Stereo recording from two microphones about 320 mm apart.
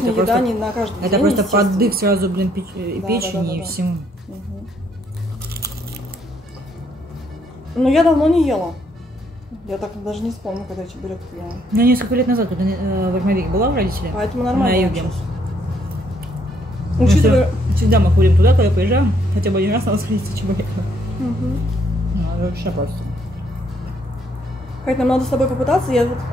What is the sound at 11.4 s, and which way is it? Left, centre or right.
Speech, right.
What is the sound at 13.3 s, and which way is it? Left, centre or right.
Speech, right.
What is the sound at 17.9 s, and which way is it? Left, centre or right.
Speech, right.